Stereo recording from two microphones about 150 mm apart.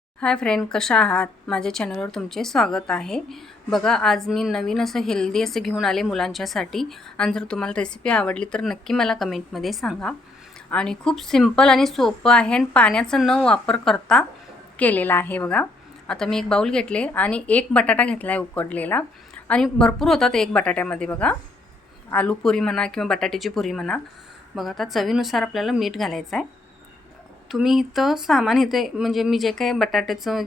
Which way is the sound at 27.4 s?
Centre (ahead or behind).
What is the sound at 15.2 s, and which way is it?
A woman's voice, 10° left (ahead or behind).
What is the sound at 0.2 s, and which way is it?
A woman's voice, 5° left (ahead or behind).